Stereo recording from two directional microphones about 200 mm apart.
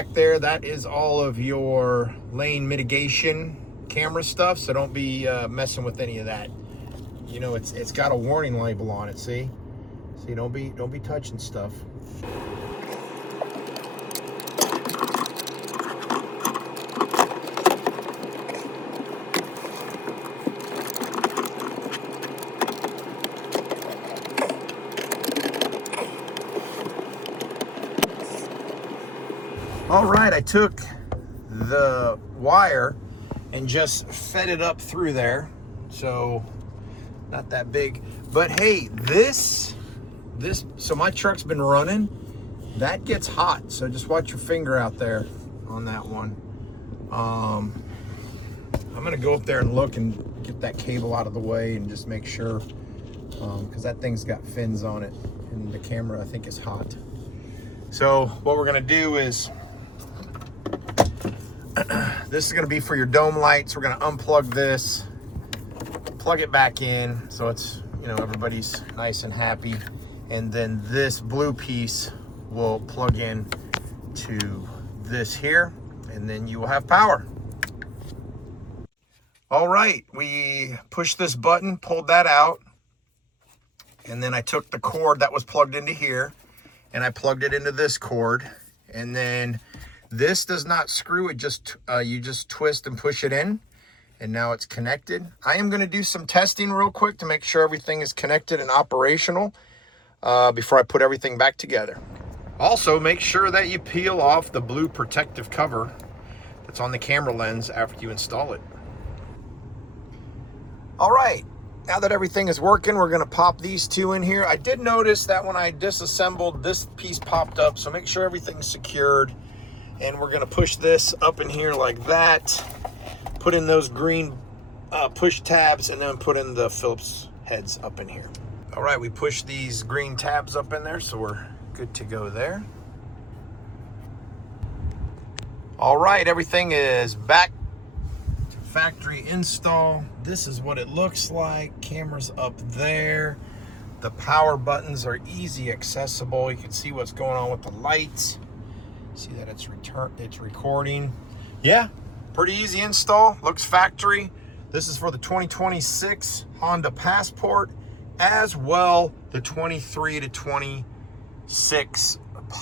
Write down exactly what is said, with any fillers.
back there, that is all of your lane mitigation camera stuff, so don't be uh, messing with any of that. You know, it's it's got a warning label on it, see? See, don't be don't be touching stuff. All right, I took the wire and just fed it up through there, so not that big. But hey, this, this, so my truck's been running, that gets hot, so just watch your finger out there on that one. Um, I'm gonna go up there and look and get that cable out of the way and just make sure, um, because that thing's got fins on it, and the camera, I think, is hot. So what we're gonna do is, this is going to be for your dome lights. We're going to unplug this, plug it back in, so it's, you know, everybody's nice and happy. And then this blue piece will plug in to this here, and then you will have power. All right, we pushed this button, pulled that out, and then I took the cord that was plugged into here, and I plugged it into this cord, and then this does not screw, it just, uh, you just twist and push it in, and now it's connected. I am gonna do some testing real quick to make sure everything is connected and operational uh, before I put everything back together. Also, make sure that you peel off the blue protective cover that's on the camera lens after you install it. All right, now that everything is working, we're gonna pop these two in here. I did notice that when I disassembled, this piece popped up, so make sure everything's secured. And we're gonna push this up in here like that, put in those green uh, push tabs, and then put in the Phillips heads up in here. All right, we push these green tabs up in there, so we're good to go there. All right, everything is back to factory install. This is what it looks like. Camera's up there. The power buttons are easy accessible. You can see what's going on with the lights. See that it's return it's recording. Yeah, pretty easy install. Looks factory. This is for the twenty twenty-six Honda Passport, as well the twenty-three to twenty-six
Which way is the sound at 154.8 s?
15° right (ahead or behind).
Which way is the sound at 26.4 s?
10° right (ahead or behind).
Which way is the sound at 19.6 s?
10° right (ahead or behind).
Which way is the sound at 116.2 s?
25° left (ahead or behind).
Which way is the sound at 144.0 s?
15° left (ahead or behind).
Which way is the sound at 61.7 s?
20° left (ahead or behind).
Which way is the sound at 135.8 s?
5° left (ahead or behind).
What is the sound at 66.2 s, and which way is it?
Speech, 20° left (ahead or behind).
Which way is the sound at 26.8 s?
10° left (ahead or behind).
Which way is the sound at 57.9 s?
15° left (ahead or behind).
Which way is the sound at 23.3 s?
15° left (ahead or behind).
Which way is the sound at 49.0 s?
5° left (ahead or behind).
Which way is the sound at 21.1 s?
15° left (ahead or behind).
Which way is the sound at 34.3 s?
30° left (ahead or behind).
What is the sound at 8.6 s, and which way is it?
Speech, centre (ahead or behind).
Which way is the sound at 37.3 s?
35° left (ahead or behind).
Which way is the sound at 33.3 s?
25° left (ahead or behind).